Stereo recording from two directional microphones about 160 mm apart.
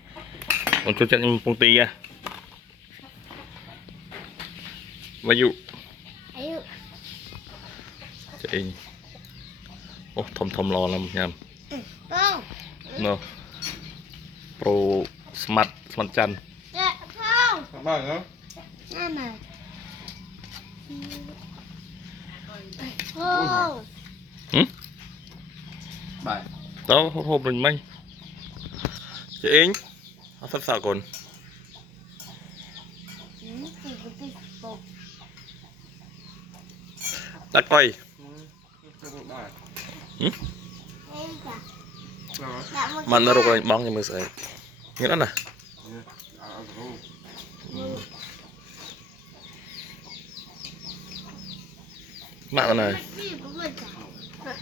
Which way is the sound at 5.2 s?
10° right (ahead or behind).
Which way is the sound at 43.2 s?
15° right (ahead or behind).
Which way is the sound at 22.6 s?
5° right (ahead or behind).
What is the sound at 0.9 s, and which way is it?
Cutlery, 25° right (ahead or behind).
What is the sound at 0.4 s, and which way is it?
Cutlery, 10° right (ahead or behind).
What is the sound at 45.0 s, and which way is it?
Speech, 20° right (ahead or behind).